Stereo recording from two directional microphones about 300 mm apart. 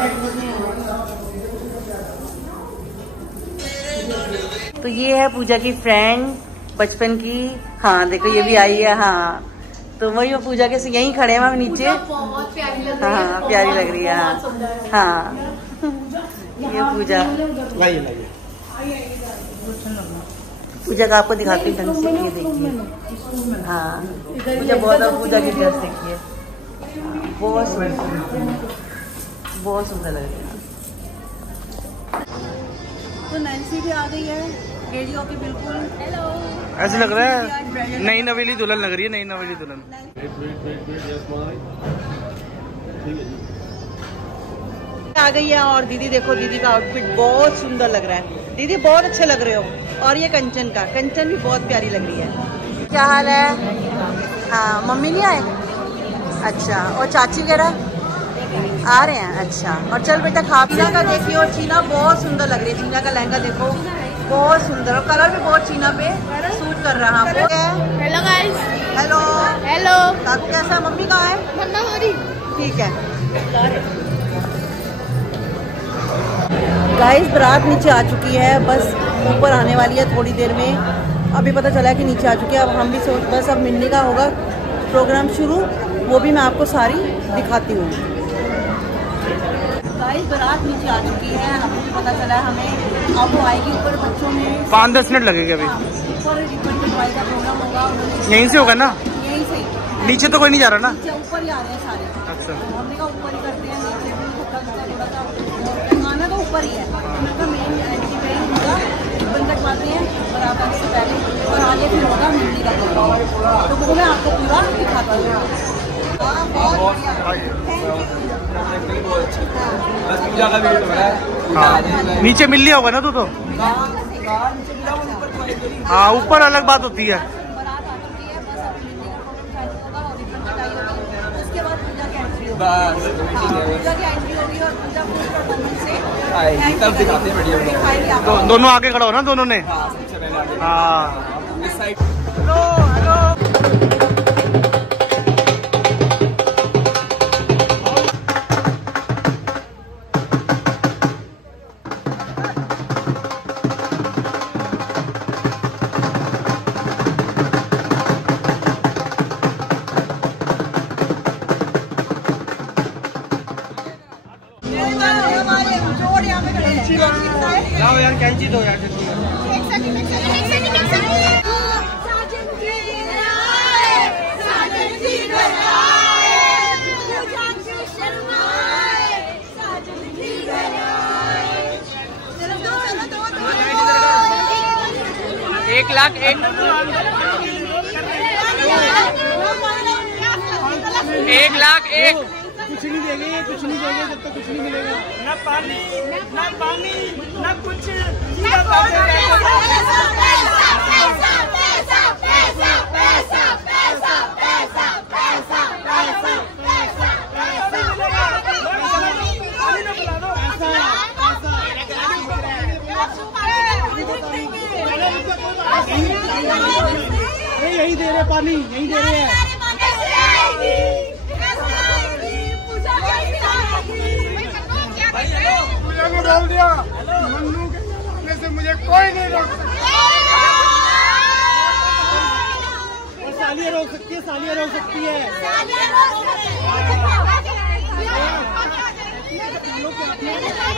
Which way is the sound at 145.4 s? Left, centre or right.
Centre.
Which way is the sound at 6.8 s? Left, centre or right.
Centre.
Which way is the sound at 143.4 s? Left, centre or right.
Centre.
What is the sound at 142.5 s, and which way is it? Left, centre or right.
Music, centre.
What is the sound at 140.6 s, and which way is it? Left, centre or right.
A man's voice, centre.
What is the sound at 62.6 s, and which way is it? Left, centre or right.
A woman's voice, right.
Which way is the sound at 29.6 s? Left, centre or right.
Centre.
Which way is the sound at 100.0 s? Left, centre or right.
Centre.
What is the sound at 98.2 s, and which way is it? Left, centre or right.
A man's voice, centre.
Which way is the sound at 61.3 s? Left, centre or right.
Centre.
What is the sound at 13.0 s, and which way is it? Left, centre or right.
A woman's voice, centre.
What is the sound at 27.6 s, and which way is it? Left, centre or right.
A woman's voice, centre.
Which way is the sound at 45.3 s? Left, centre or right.
Centre.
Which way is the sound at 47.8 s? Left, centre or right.
Centre.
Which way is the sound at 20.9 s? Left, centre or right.
Centre.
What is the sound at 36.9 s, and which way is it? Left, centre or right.
A man's voice, centre.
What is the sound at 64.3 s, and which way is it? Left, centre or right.
Speech, centre.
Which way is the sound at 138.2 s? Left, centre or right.
Centre.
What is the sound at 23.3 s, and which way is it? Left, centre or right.
A woman's voice, centre.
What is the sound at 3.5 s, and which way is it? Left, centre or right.
Music, centre.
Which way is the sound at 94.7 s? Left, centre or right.
Centre.